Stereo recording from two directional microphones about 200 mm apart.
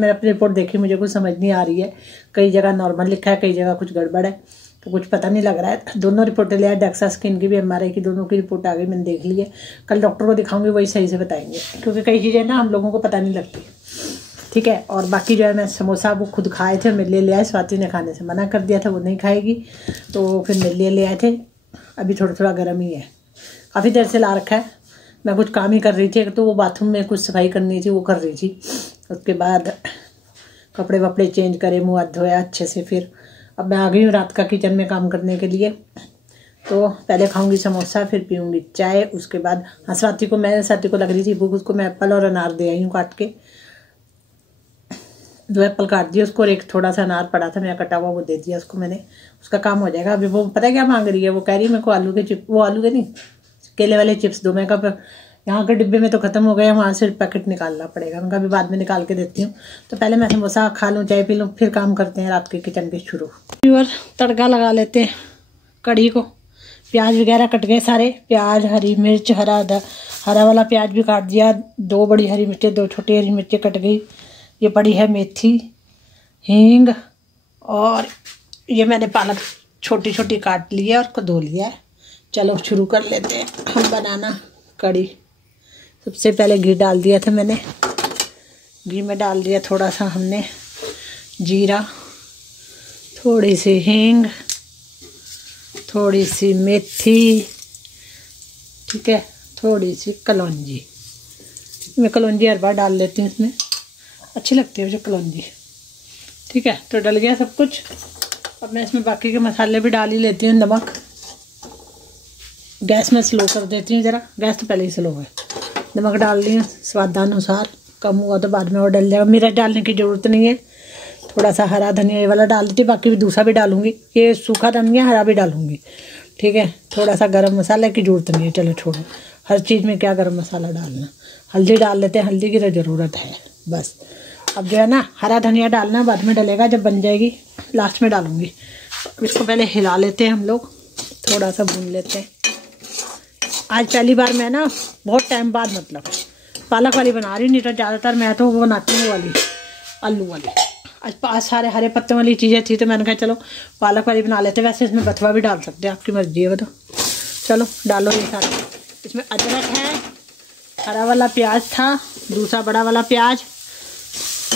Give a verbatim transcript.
मैंने अपनी रिपोर्ट देखी, मुझे कुछ समझ नहीं आ रही है। कई जगह नॉर्मल लिखा है, कई जगह कुछ गड़बड़ है, तो कुछ पता नहीं लग रहा है। दोनों रिपोर्टें लिया, डेक्सा स्किन की भी, एमआरआई की, दोनों की रिपोर्ट आ गई, मैंने देख ली है। कल डॉक्टर को दिखाऊंगी, वही सही से बताएंगे, क्योंकि कई चीज़ें ना हम लोगों को पता नहीं लगती। ठीक है। और बाकी जो है मैं समोसा वो खुद खाए थे, मेरे लिए ले आए। स्वाति ने खाने से मना कर दिया था, वो नहीं खाएगी, तो फिर मेरे लिए ले आए थे। अभी थोड़ा थोड़ा गर्म ही है, काफ़ी देर से ला रखा है। मैं कुछ काम ही कर रही थी, तो वो बाथरूम में कुछ सफाई करनी थी, वो कर रही थी। उसके बाद कपड़े वपड़े चेंज करे, मुँह हाथ धोया अच्छे से। फिर अब मैं आ गई हूँ रात का किचन में काम करने के लिए। तो पहले खाऊंगी समोसा, फिर पीऊँगी चाय। उसके बाद हाँ, स्वाति को मैं स्वाति को लग रही थी भूख, उसको मैं एप्पल और अनार दे आई हूँ काट के। दो एप्पल काट दिए उसको, और एक थोड़ा सा अनार पड़ा था मेरा कटा हुआ, वो दे दिया उसको मैंने। उसका काम हो जाएगा। अभी वो पता है क्या मांग रही है, वो कह रही है मेरे को आलू के चिप्स, वो आलू के नहीं केले वाले चिप्स दो। मैं कहा यहाँ के डिब्बे में तो ख़त्म हो गया, वहाँ से पैकेट निकालना पड़ेगा। मैं कभी बाद में निकाल के देती हूँ। तो पहले मैं समोसा खा लूँ, चाय पी लूँ, फिर काम करते हैं रात के किचन के शुरू। और तड़का लगा लेते हैं कढ़ी को। प्याज वगैरह कट गए सारे, प्याज, हरी मिर्च, हरा हरा वाला प्याज भी काट दिया, दो बड़ी हरी मिर्चें, दो छोटी हरी मिर्चें कट गई। ये पड़ी है मेथी, हींग, और ये मैंने पालक छोटी छोटी काट ली है और को धो लिया है। चलो शुरू कर लेते हैं हम बनाना कढ़ी। सबसे पहले घी डाल दिया था मैंने, घी में डाल दिया थोड़ा सा हमने जीरा, थोड़ी सी हींग, थोड़ी सी मेथी, ठीक है, थोड़ी सी कलौंजी। मैं कलौंजी हर बार डाल लेती हूँ, इसमें अच्छी लगती है मुझे कलौंजी। ठीक है, तो डल गया सब कुछ। अब मैं इसमें बाकी के मसाले भी डाल ही लेती हूँ। नमक, गैस में स्लो कर देती हूँ ज़रा, गैस तो पहले ही स्लो है। नमक डाल दी स्वादानुसार, कम हुआ तो बाद में और डल जाएगा। मिर्च डालने की ज़रूरत नहीं है। थोड़ा सा हरा धनिया ये वाला डाल देती, बाकी भी दूसरा भी डालूंगी। ये सूखा धनिया हरा भी डालूंगी। ठीक है, थोड़ा सा गरम मसाला की ज़रूरत नहीं है, चलो छोड़ो, हर चीज़ में क्या गरम मसाला डालना। हल्दी डाल लेते हैं, हल्दी की तो ज़रूरत है बस। अब जो है ना हरा धनिया डालना बाद में डलेगा, जब बन जाएगी लास्ट में डालूंगी। इसको पहले हिला लेते हैं हम लोग, थोड़ा सा भून लेते हैं। आज पहली बार मैं ना बहुत टाइम बाद मतलब पालक वाली बना रही हूँ, नहीं तो ज़्यादातर मैं तो वो बनाती हूँ वाली आलू वाली। आज पास सारे हरे पत्तों वाली चीज़ें थी, तो मैंने कहा चलो पालक वाली बना लेते हैं। वैसे इसमें बथुआ भी डाल सकते हैं, आपकी मर्जी है वो तो। चलो डालो ये सारे। इसमें अदरक है, हरा वाला प्याज था, दूसरा बड़ा वाला प्याज,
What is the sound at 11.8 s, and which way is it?
A woman's voice, centre (ahead or behind).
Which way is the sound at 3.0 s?
10° right (ahead or behind).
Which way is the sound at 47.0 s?
Centre (ahead or behind).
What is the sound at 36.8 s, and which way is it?
Speech, 5° left (ahead or behind).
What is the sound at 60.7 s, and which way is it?
Speech, centre (ahead or behind).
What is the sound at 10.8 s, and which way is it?
Speech, 15° right (ahead or behind).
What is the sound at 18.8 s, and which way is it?
Speech, centre (ahead or behind).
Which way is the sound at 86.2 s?
5° left (ahead or behind).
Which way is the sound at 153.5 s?
15° left (ahead or behind).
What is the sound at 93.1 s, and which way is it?
Speech, centre (ahead or behind).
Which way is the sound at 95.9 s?
Centre (ahead or behind).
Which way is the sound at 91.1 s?
Centre (ahead or behind).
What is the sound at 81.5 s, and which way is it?
Speech, 20° right (ahead or behind).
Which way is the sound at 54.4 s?
Centre (ahead or behind).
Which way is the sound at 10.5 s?
5° right (ahead or behind).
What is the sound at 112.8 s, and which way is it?
Speech, 30° right (ahead or behind).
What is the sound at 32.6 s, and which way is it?
Speech, centre (ahead or behind).